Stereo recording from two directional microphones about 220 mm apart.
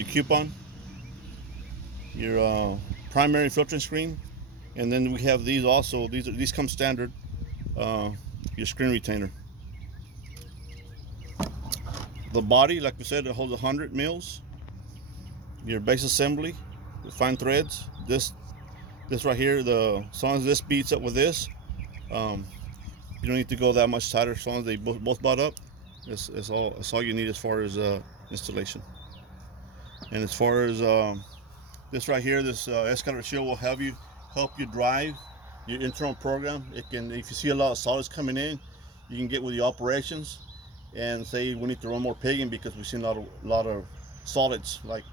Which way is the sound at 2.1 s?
45° right (ahead or behind).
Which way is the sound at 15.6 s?
45° right (ahead or behind).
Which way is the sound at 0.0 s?
45° right (ahead or behind).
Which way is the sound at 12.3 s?
50° right (ahead or behind).